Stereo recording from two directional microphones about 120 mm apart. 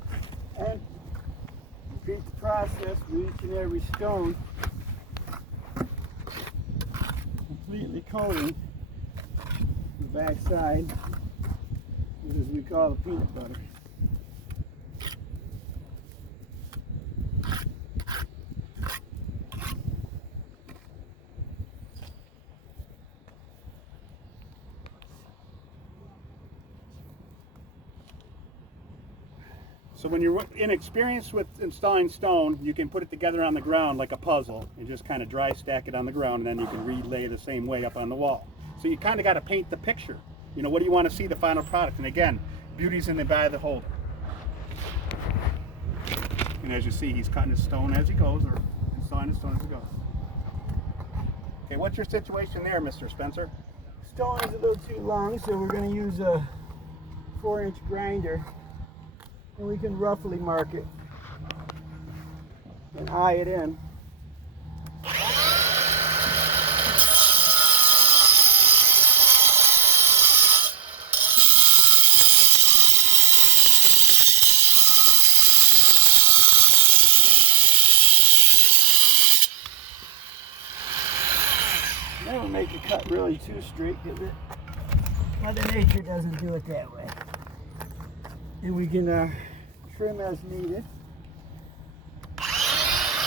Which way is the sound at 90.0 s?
70° right (ahead or behind).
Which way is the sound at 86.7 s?
30° right (ahead or behind).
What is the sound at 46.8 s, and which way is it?
Speech, 20° right (ahead or behind).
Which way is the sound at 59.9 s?
20° right (ahead or behind).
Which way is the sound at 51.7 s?
30° right (ahead or behind).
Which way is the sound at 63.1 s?
40° right (ahead or behind).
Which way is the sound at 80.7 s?
25° right (ahead or behind).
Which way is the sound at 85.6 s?
5° left (ahead or behind).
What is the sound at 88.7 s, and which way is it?
Speech, 75° right (ahead or behind).